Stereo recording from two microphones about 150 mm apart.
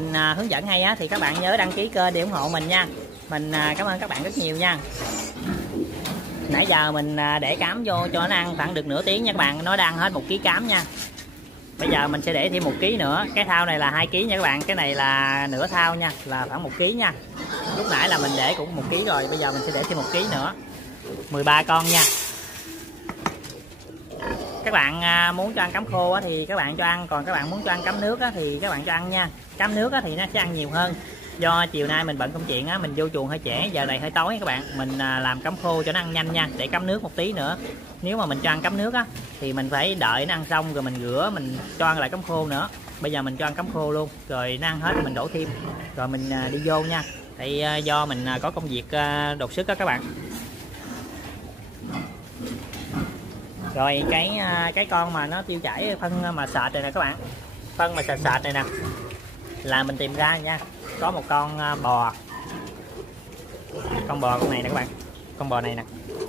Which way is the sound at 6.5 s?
25° left (ahead or behind).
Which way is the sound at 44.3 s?
10° left (ahead or behind).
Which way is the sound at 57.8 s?
10° left (ahead or behind).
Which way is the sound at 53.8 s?
15° left (ahead or behind).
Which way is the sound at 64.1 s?
10° left (ahead or behind).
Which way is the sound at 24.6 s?
10° left (ahead or behind).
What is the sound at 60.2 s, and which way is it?
Speech, 20° left (ahead or behind).